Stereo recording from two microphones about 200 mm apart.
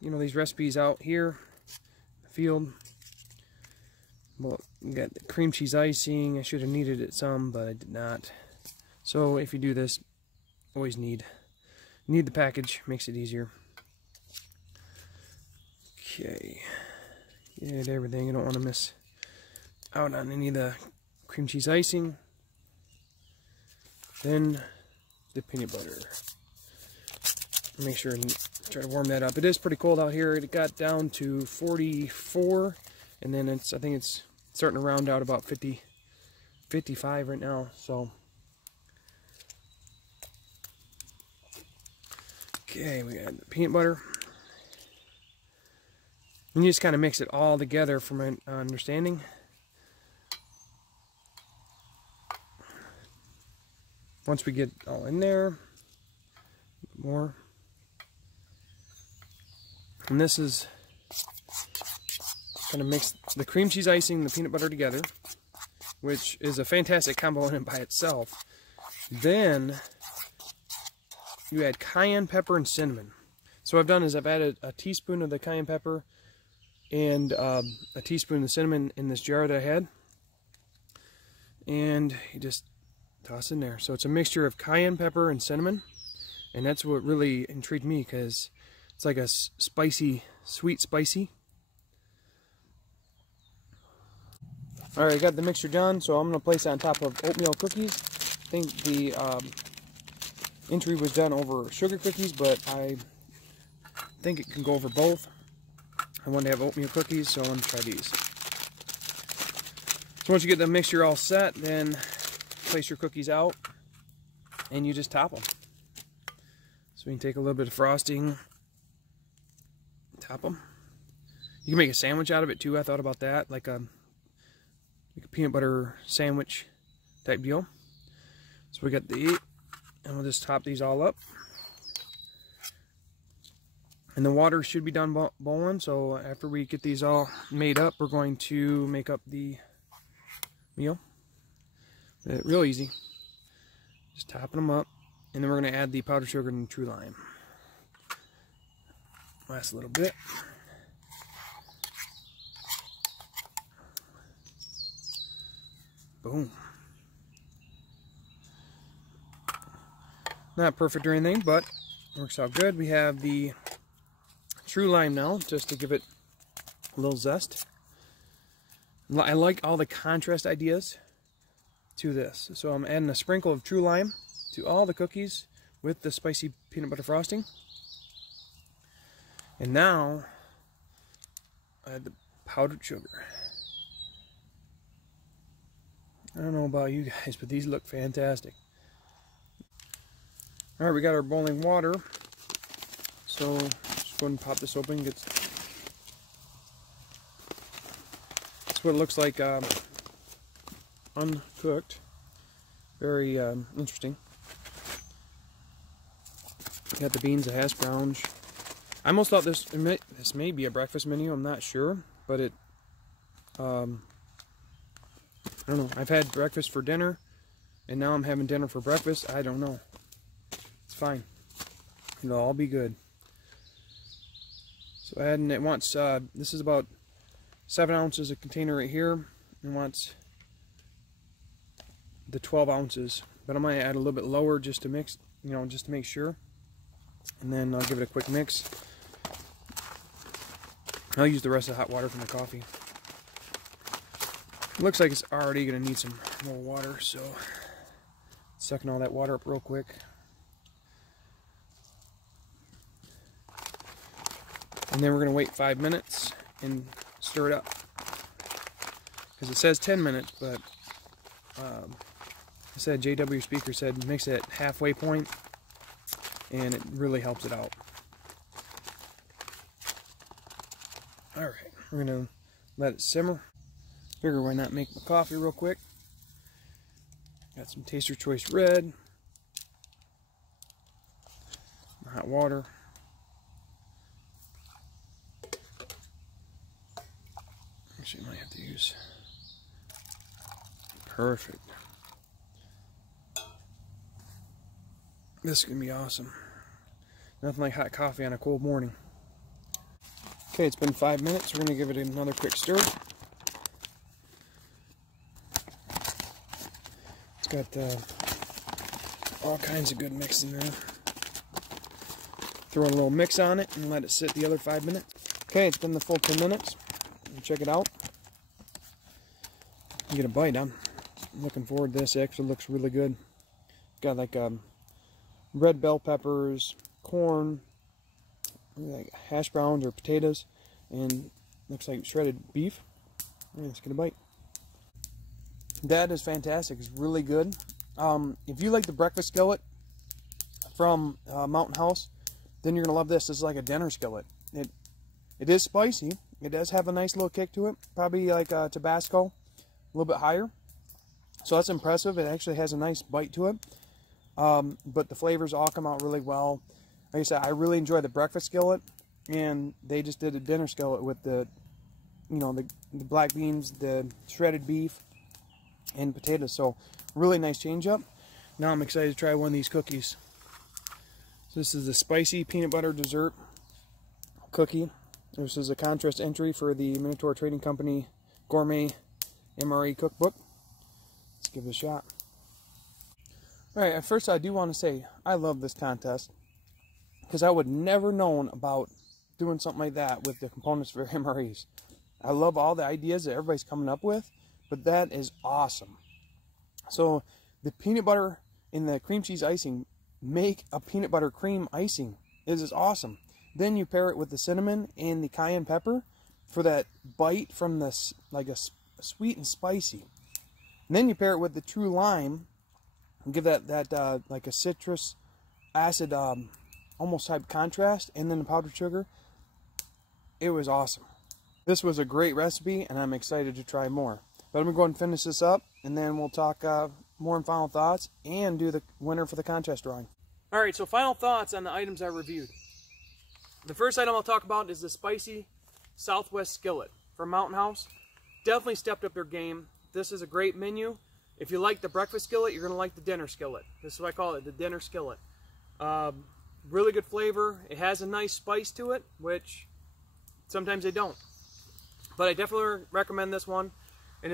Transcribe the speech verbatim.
you know, these recipes out here in the field. Well, we got the cream cheese icing. I should have kneaded it some, but I did not. So if you do this, always knead. Knead the package, makes it easier. Okay. Get everything. You don't want to miss out on any of the cream cheese icing. Then the peanut butter. Make sure and try to warm that up. It is pretty cold out here. It got down to forty-four, and then it's I think it's starting to round out about fifty, fifty-five right now. So okay, we got the peanut butter, and you just kind of mix it all together, from my understanding. Once we get all in there, more. And this is kind of mix the cream cheese icing and the peanut butter together, which is a fantastic combo in and by itself. Then you add cayenne pepper and cinnamon. So what I've done is I've added a teaspoon of the cayenne pepper and um, a teaspoon of cinnamon in this jar that I had. And you just toss in there. So it's a mixture of cayenne pepper and cinnamon. And that's what really intrigued me, because it's like a spicy, sweet spicy. Alright, I got the mixture done, so I'm going to place it on top of oatmeal cookies. I think the um, entry was done over sugar cookies, but I think it can go over both. I want to have oatmeal cookies, so I'm going to try these. So once you get the mixture all set, then place your cookies out, and you just top them. So we can take a little bit of frosting, top them. You can make a sandwich out of it too. I thought about that, like a, like a peanut butter sandwich type deal. So we got the, and we'll just top these all up. And the water should be done boiling, so after we get these all made up, we're going to make up the meal. Real easy. Just topping them up. And then we're going to add the powdered sugar and true lime. Last a little bit. Boom. Not perfect or anything, but works out good. We have the true lime now, just to give it a little zest. I like all the contrast ideas to this. So I'm adding a sprinkle of true lime to all the cookies with the spicy peanut butter frosting. And now I add the powdered sugar. I don't know about you guys, but these look fantastic. Alright, we got our boiling water. So just go ahead and pop this open. Gets, that's what it looks like um, uncooked. Very um, interesting. Got the beans, the hash browns. I almost thought this may, this may be a breakfast menu. I'm not sure, but it. Um, I don't know. I've had breakfast for dinner, and now I'm having dinner for breakfast. I don't know. It's fine. It'll all be good. So adding it wants. Uh, this is about seven ounces of container right here. It wants the twelve ounces, but I might add a little bit lower just to mix, you know, just to make sure. And then I'll give it a quick mix. I'll use the rest of the hot water from the coffee. It looks like it's already going to need some more water, so sucking all that water up real quick. And then we're going to wait five minutes and stir it up. Because it says ten minutes, but um, it said J W Speaker said mix it at halfway point, and it really helps it out. Alright, we're going to let it simmer. Figure why not make my coffee real quick. Got some Taster Choice Red, hot water, actually might have to use, perfect. This is going to be awesome. Nothing like hot coffee on a cold morning. Okay, it's been five minutes. We're going to give it another quick stir. It's got uh, all kinds of good mix in there. Throw a little mix on it and let it sit the other five minutes. Okay, it's been the full ten minutes. Check it out. You get a bite. I'm looking forward to this. It actually looks really good. Got like um, red bell peppers, corn, like hash browns or potatoes, and looks like shredded beef. Yeah, let's get a bite. That is fantastic. It's really good. Um, if you like the breakfast skillet from uh, Mountain House, then you're gonna love this. This is like a dinner skillet. It it is spicy. It does have a nice little kick to it. Probably like uh, Tabasco, a little bit higher. So that's impressive. It actually has a nice bite to it. Um, but the flavors all come out really well. Like I said, I really enjoy the breakfast skillet, and they just did a dinner skillet with the, you know, the, the black beans, the shredded beef, and potatoes. So really nice change up. Now I'm excited to try one of these cookies. So this is the spicy peanut butter dessert cookie. This is a contest entry for the Minotaur Trading Company Gourmet M R E cookbook. Let's give it a shot. Alright, at first I do want to say I love this contest, because I would never known about doing something like that with the components for M R Es. I love all the ideas that everybody's coming up with, but that is awesome. So the peanut butter and the cream cheese icing make a peanut butter cream icing. It is awesome. Then you pair it with the cinnamon and the cayenne pepper for that bite from this, like a sweet and spicy. And then you pair it with the true lime and give that that uh, like a citrus acid um, almost type contrast, and then the powdered sugar. It was awesome. This was a great recipe, and I'm excited to try more. But I'm gonna go ahead and finish this up, and then we'll talk uh, more in final thoughts and do the winner for the contest drawing. All right, so final thoughts on the items I reviewed. The first item I'll talk about is the spicy Southwest skillet from Mountain House. Definitely stepped up their game. This is a great menu. If you like the breakfast skillet, you're going to like the dinner skillet. This is what I call it, the dinner skillet. Um, really good flavor. It has a nice spice to it, which sometimes they don't. But I definitely recommend this one.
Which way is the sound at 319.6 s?
30° left (ahead or behind).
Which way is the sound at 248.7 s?
60° left (ahead or behind).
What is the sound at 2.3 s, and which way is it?
Speech, 65° left (ahead or behind).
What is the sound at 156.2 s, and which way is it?
Speech, 60° left (ahead or behind).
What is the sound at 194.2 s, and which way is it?
Speech, 35° left (ahead or behind).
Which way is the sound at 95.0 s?
20° left (ahead or behind).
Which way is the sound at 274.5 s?
60° left (ahead or behind).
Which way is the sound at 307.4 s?
30° left (ahead or behind).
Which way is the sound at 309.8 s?
30° left (ahead or behind).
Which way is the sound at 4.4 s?
60° left (ahead or behind).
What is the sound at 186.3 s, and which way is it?
Speech, 60° left (ahead or behind).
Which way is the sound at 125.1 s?
60° left (ahead or behind).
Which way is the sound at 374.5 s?
25° left (ahead or behind).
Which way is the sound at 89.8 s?
75° left (ahead or behind).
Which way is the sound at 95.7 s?
20° left (ahead or behind).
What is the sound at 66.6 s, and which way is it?
Speech, 60° left (ahead or behind).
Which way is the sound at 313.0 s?
50° left (ahead or behind).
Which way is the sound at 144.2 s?
50° left (ahead or behind).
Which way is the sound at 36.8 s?
50° left (ahead or behind).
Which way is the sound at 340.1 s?
50° left (ahead or behind).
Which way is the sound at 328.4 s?
50° left (ahead or behind).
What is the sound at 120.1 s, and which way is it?
Speech, 60° left (ahead or behind).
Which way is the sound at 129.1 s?
Centre (ahead or behind).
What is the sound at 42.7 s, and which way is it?
Speech, 60° left (ahead or behind).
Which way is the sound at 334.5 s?
50° left (ahead or behind).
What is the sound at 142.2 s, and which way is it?
Speech, 50° left (ahead or behind).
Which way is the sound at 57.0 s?
60° left (ahead or behind).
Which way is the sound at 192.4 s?
35° left (ahead or behind).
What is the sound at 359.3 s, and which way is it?
Speech, 30° left (ahead or behind).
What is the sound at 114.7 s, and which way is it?
Speech, 65° left (ahead or behind).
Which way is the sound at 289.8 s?
20° left (ahead or behind).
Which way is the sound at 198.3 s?
35° left (ahead or behind).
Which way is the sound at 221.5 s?
30° left (ahead or behind).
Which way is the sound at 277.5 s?
60° left (ahead or behind).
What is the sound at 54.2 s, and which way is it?
Speech, 60° left (ahead or behind).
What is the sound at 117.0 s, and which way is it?
Speech, 60° left (ahead or behind).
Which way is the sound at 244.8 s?
65° left (ahead or behind).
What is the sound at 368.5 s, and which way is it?
Speech, 60° left (ahead or behind).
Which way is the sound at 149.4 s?
65° left (ahead or behind).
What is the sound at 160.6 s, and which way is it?
Speech, 55° left (ahead or behind).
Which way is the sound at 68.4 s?
15° left (ahead or behind).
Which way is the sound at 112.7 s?
60° left (ahead or behind).